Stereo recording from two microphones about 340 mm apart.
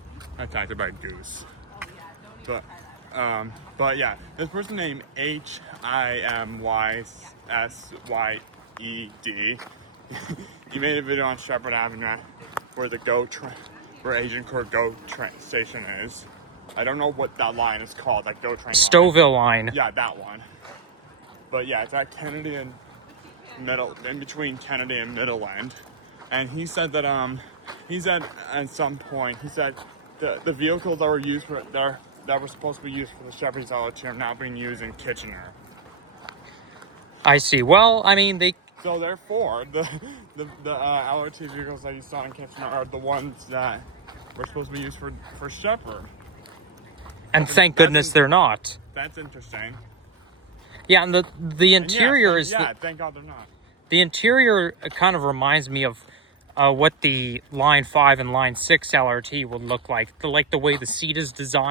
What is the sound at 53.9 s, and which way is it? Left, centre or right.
Speech, right.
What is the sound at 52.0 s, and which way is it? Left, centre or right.
Speech, right.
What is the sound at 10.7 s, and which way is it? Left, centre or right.
Speech, right.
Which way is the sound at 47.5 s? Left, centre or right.
Centre.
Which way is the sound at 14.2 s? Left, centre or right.
Right.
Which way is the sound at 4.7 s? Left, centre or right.
Right.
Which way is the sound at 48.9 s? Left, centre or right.
Right.